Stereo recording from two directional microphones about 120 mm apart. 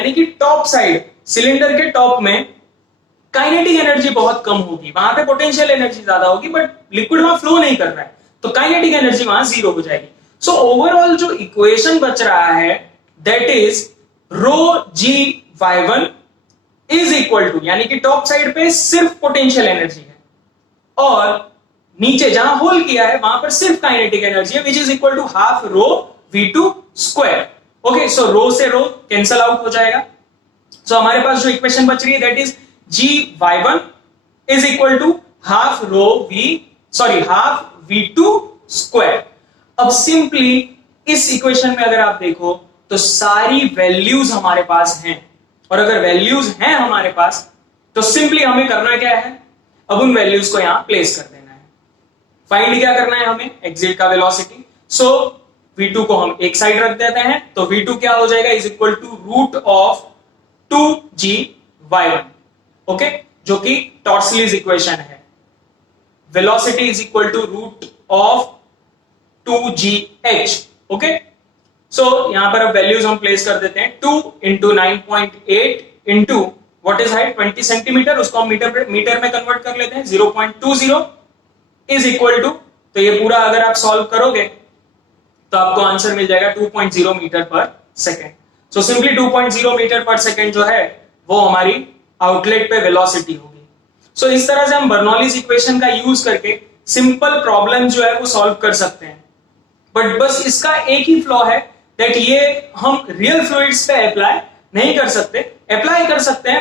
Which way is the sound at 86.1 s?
25° left (ahead or behind).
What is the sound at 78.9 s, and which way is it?
A man's voice, 40° left (ahead or behind).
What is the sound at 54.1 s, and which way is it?
Speech, 35° left (ahead or behind).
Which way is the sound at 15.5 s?
30° left (ahead or behind).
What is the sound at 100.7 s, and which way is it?
A woman's voice, 30° left (ahead or behind).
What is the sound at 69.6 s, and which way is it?
A man's voice, 35° left (ahead or behind).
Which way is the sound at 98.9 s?
25° left (ahead or behind).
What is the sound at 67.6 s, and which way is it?
Speech, 40° left (ahead or behind).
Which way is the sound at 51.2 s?
25° left (ahead or behind).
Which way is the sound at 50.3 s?
15° left (ahead or behind).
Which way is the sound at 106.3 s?
25° left (ahead or behind).